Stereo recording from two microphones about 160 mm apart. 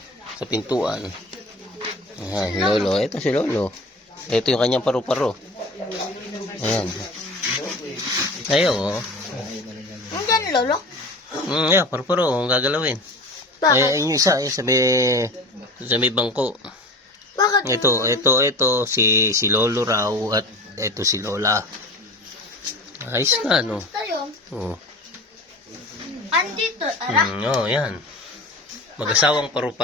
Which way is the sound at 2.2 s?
5° right (ahead or behind).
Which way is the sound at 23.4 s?
5° right (ahead or behind).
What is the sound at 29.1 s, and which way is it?
Speech, 10° right (ahead or behind).